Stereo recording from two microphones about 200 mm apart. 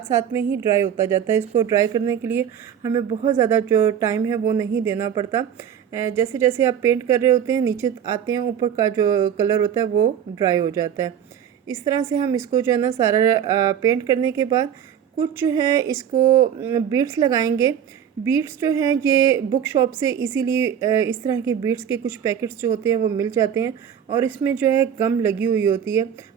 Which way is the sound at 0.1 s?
15° right (ahead or behind).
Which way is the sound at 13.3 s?
15° right (ahead or behind).